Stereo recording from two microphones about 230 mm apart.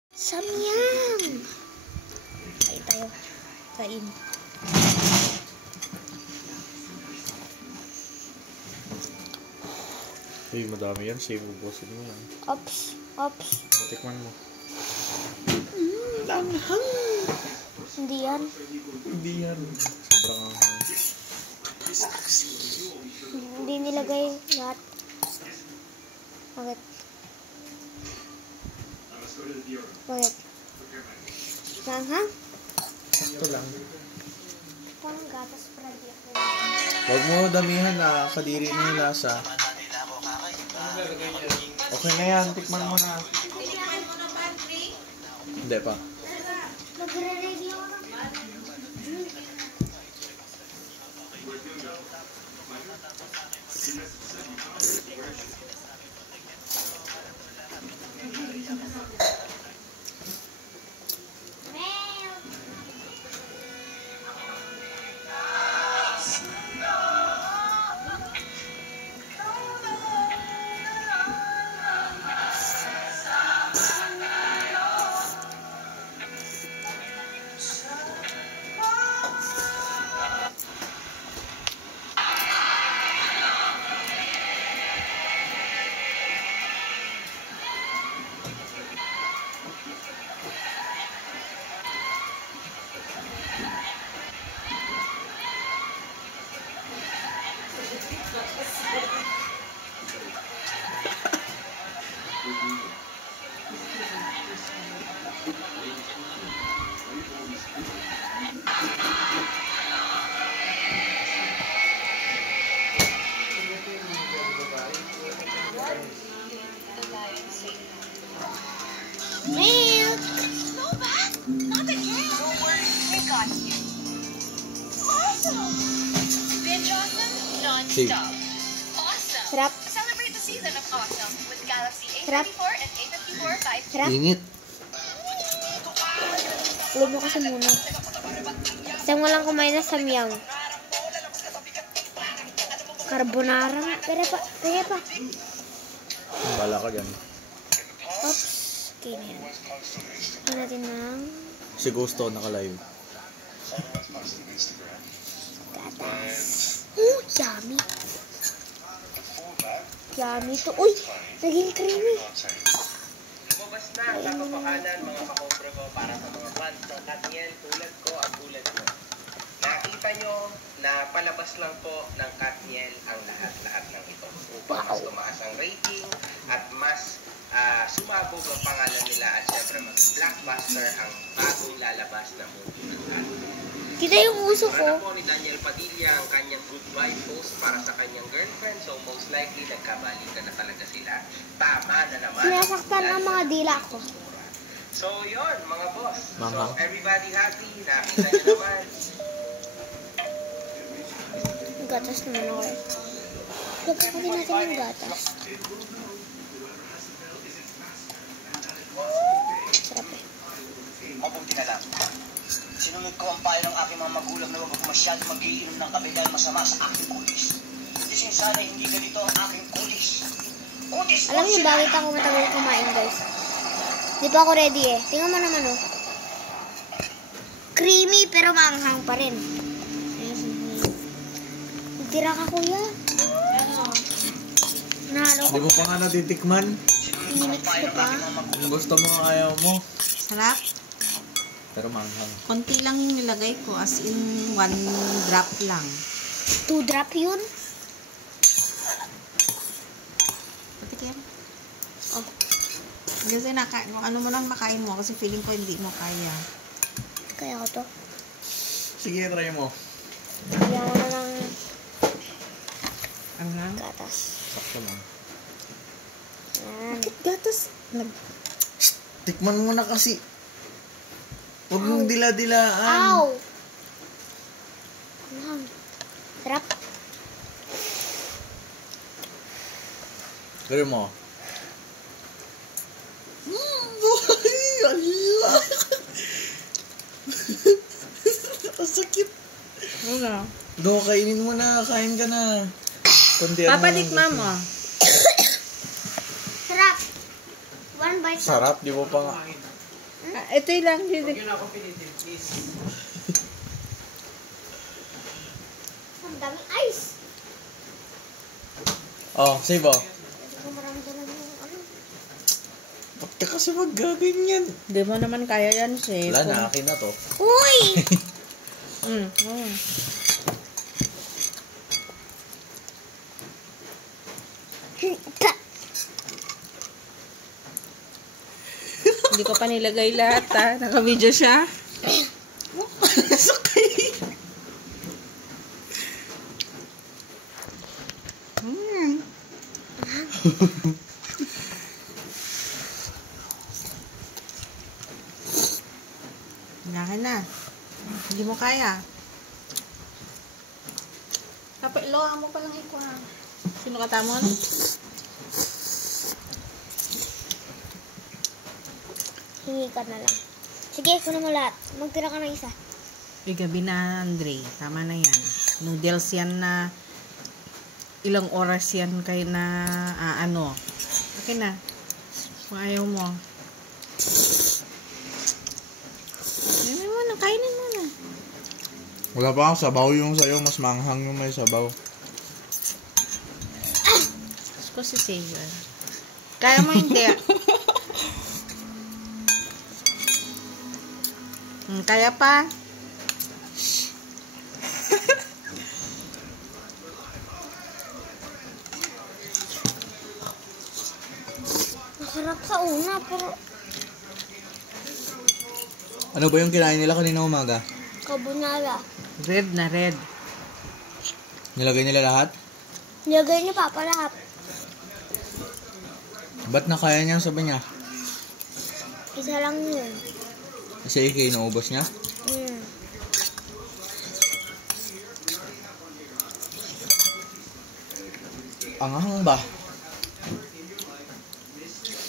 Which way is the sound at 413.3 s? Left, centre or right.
Centre.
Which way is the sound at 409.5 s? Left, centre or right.
Right.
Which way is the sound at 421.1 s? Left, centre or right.
Left.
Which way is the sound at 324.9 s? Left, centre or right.
Centre.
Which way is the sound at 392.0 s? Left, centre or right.
Right.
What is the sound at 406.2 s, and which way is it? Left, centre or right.
Speech, left.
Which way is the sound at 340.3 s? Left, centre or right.
Left.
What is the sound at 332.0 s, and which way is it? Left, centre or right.
Dog, centre.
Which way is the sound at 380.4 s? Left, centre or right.
Left.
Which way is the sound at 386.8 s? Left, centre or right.
Left.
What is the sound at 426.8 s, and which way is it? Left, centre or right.
Clink, left.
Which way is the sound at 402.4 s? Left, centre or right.
Centre.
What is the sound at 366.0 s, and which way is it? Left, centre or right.
Speech, right.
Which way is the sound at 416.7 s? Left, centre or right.
Left.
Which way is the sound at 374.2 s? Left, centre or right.
Left.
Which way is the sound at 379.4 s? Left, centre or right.
Left.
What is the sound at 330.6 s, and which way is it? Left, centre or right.
Speech, centre.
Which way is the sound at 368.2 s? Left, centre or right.
Right.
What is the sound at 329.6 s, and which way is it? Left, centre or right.
Speech, centre.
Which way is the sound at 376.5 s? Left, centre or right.
Left.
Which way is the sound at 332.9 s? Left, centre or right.
Left.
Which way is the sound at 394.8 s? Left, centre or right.
Left.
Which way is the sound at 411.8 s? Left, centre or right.
Left.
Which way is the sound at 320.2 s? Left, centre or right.
Left.